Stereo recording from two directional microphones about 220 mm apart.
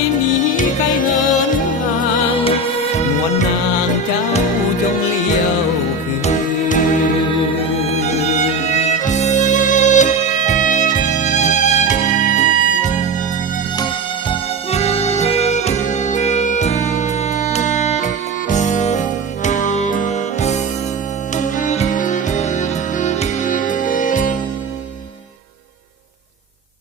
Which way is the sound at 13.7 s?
20° left (ahead or behind).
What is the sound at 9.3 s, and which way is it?
Music, 35° left (ahead or behind).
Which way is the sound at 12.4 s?
35° left (ahead or behind).